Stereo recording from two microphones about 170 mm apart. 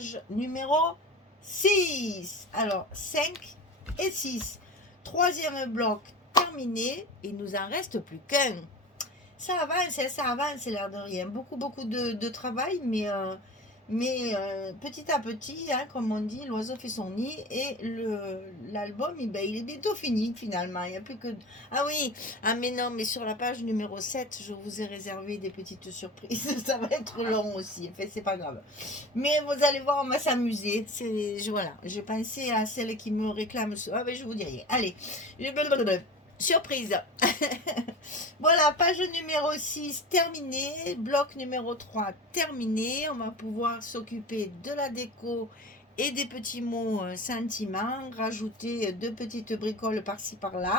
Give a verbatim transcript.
numéro six. Alors, cinq et six. Troisième bloc terminé. Il nous en reste plus qu'un. Ça avance, ça avance, l'air de rien. Beaucoup, beaucoup de, de travail, mais, euh, mais euh, petit à petit, hein, comme on dit, l'oiseau fait son nid. Et l'album, eh ben, il est bientôt fini, finalement. Il n'y a plus que... Ah oui, ah mais non, mais sur la page numéro sept, je vous ai réservé des petites surprises. Ça va être long aussi, enfin, c'est pas grave. Mais vous allez voir, on va s'amuser. Voilà, j'ai pensé à celle qui me réclame... Ah ben, je vous dis rien. Allez, je... Surprise. Voilà, page numéro six terminée, bloc numéro trois terminé. On va pouvoir s'occuper de la déco et des petits mots euh, sentiments, rajouter deux petites bricoles par-ci par-là.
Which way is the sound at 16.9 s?
45° left (ahead or behind).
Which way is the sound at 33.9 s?
50° left (ahead or behind).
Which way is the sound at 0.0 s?
50° left (ahead or behind).